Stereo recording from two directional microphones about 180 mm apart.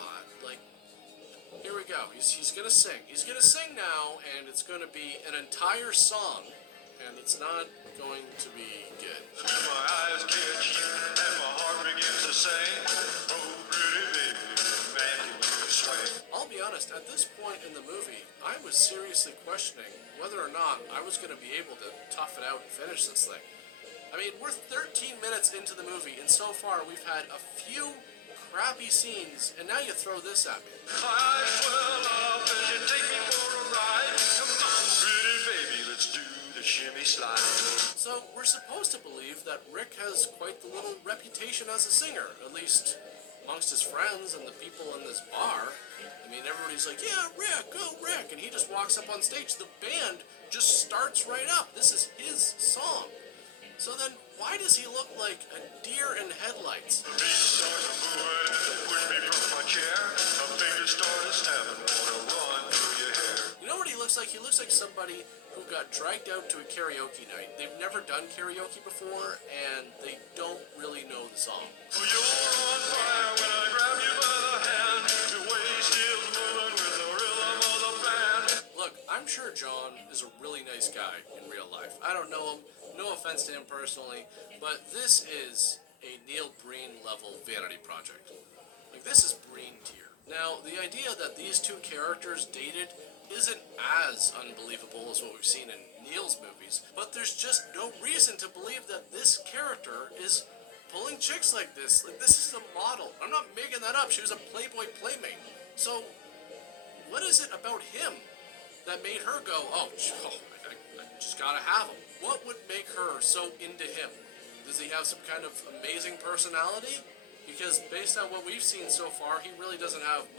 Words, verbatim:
Uh, like, here we go. He's, he's going to sing. He's going to sing now, and it's going to be an entire song, and it's not going to be good. My eyes catch you, and my heart begins to sing. Oh, pretty baby, immaculate swing. I'll be honest, at this point in the movie, I was seriously questioning whether or not I was going to be able to tough it out and finish this thing. I mean, we're thirteen minutes into the movie, and so far we've had a few crappy scenes, and now you throw this at me. My eyes well up as you take me for a ride. Come on, pretty baby, let's do the shimmy slide. So, we're supposed to believe that Rick has quite the little reputation as a singer, at least amongst his friends and the people in this bar. I mean, everybody's like, yeah, Rick, go Rick, and he just walks up on stage. The band just starts right up. This is his song. So then, why does he look like a deer in headlights? The beat starts moving and the push me from my chair. My fingers start stabbing, wanna run through your hair. You know what he looks like? He looks like somebody who got dragged out to a karaoke night. They've never done karaoke before, and they don't really know the song. Oh, you're on fire when I grab you by the hand. Your waist is moving with the rhythm of the band. Look, I'm sure John is a really nice guy in real life. I don't know him. No offense to him personally, but this is a Neil Breen level vanity project. Like, this is Breen tier. Now, the idea that these two characters dated isn't as unbelievable as what we've seen in Neil's movies, but there's just no reason to believe that this character is pulling chicks like this. Like, this is a model. I'm not making that up. She was a Playboy playmate. So, what is it about him that made her go, oh, oh I, I just gotta have him? What would make her so into him? Does he have some kind of amazing personality? Because based on what we've seen so far, he really doesn't have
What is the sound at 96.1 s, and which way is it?
Speech, 55° left (ahead or behind).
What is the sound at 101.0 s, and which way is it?
Speech, 60° left (ahead or behind).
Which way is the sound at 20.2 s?
60° left (ahead or behind).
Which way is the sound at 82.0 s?
55° left (ahead or behind).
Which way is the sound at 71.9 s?
60° left (ahead or behind).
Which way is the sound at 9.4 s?
60° left (ahead or behind).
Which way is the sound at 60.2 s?
60° left (ahead or behind).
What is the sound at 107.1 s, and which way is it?
Speech, 60° left (ahead or behind).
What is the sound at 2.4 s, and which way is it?
A man's voice, 60° left (ahead or behind).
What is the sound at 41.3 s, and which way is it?
A man's voice, 55° left (ahead or behind).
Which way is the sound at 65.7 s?
55° left (ahead or behind).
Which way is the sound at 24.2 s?
60° left (ahead or behind).